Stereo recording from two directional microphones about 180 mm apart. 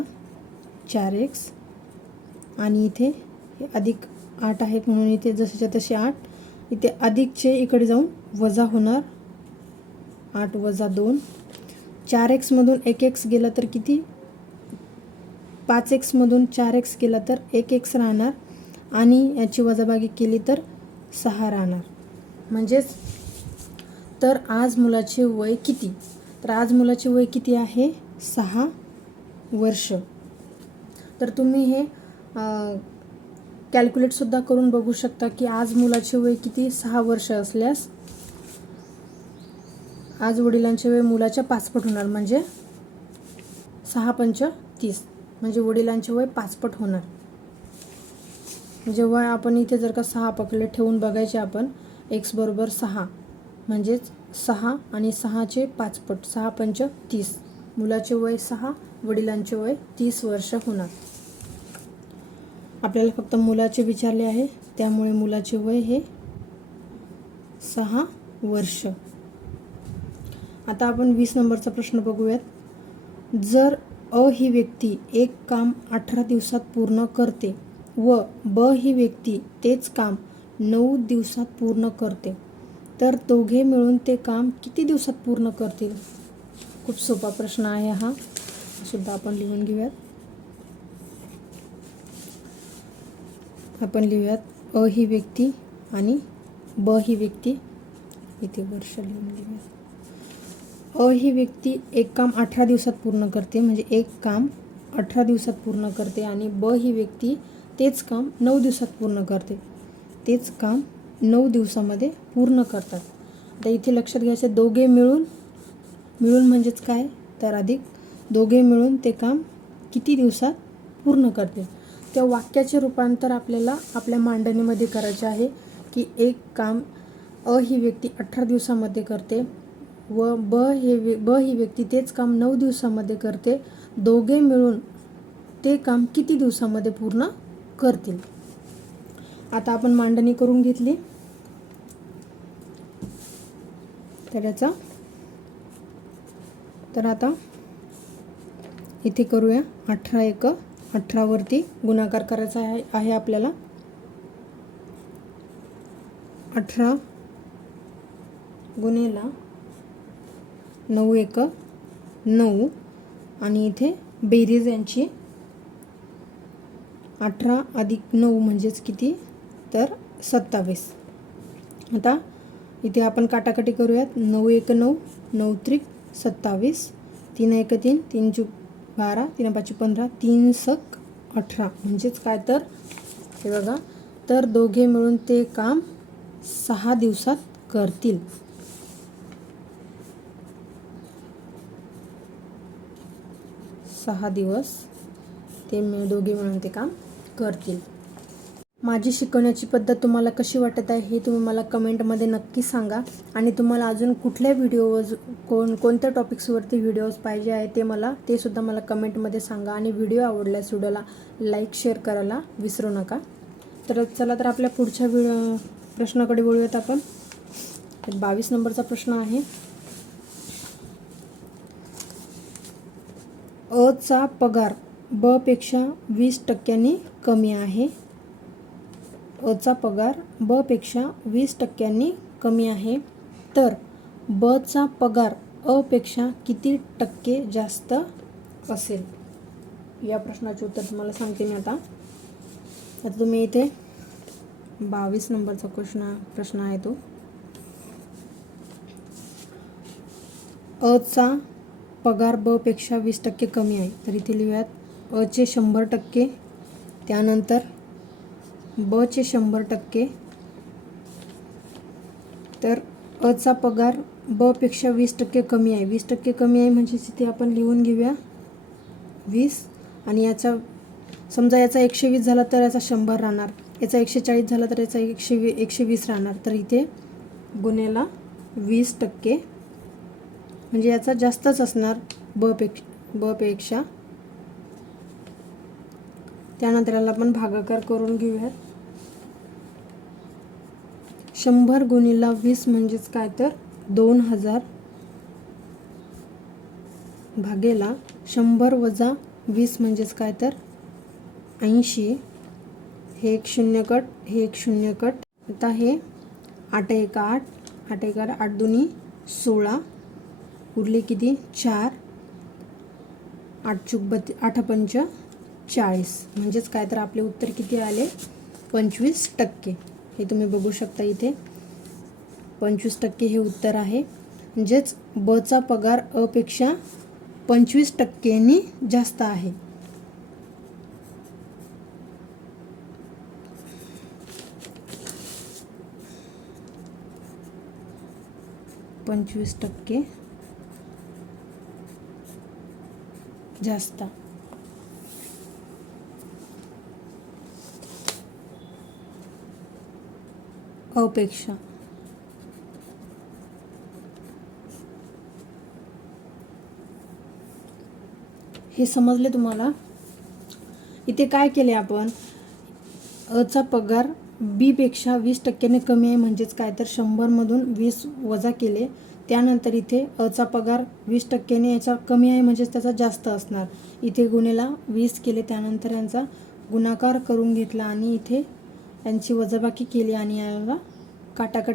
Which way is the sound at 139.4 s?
40° left (ahead or behind).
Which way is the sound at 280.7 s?
50° left (ahead or behind).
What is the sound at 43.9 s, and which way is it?
A woman's voice, 25° left (ahead or behind).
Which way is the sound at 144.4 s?
45° left (ahead or behind).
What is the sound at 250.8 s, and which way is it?
A woman's voice, 50° left (ahead or behind).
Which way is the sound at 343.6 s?
55° left (ahead or behind).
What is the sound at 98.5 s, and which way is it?
A woman's voice, 45° left (ahead or behind).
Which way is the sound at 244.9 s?
65° left (ahead or behind).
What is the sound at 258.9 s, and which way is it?
A woman's voice, 55° left (ahead or behind).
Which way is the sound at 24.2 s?
20° left (ahead or behind).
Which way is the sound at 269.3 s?
50° left (ahead or behind).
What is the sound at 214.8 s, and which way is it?
Speech, 30° left (ahead or behind).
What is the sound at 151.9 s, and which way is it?
Speech, 30° left (ahead or behind).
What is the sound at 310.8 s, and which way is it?
Speech, 55° left (ahead or behind).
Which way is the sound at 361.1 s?
40° left (ahead or behind).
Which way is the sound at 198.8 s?
20° left (ahead or behind).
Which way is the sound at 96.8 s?
40° left (ahead or behind).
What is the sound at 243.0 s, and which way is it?
Speech, 40° left (ahead or behind).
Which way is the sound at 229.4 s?
40° left (ahead or behind).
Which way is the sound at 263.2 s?
55° left (ahead or behind).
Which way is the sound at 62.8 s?
40° left (ahead or behind).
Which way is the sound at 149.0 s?
50° left (ahead or behind).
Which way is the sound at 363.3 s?
35° left (ahead or behind).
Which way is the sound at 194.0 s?
30° left (ahead or behind).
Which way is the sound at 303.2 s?
50° left (ahead or behind).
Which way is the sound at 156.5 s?
50° left (ahead or behind).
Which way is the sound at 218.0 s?
35° left (ahead or behind).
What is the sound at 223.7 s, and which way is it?
A woman's voice, 45° left (ahead or behind).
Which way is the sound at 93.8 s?
50° left (ahead or behind).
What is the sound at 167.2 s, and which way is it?
A woman's voice, 40° left (ahead or behind).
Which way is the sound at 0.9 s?
45° left (ahead or behind).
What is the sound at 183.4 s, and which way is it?
A woman's voice, 20° left (ahead or behind).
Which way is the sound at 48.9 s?
20° left (ahead or behind).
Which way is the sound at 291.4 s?
55° left (ahead or behind).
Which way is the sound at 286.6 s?
55° left (ahead or behind).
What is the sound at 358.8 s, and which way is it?
Speech, 45° left (ahead or behind).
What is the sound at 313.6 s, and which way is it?
A woman's voice, 55° left (ahead or behind).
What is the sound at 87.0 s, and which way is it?
A woman's voice, 25° left (ahead or behind).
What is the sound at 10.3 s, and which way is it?
A woman's voice, 40° left (ahead or behind).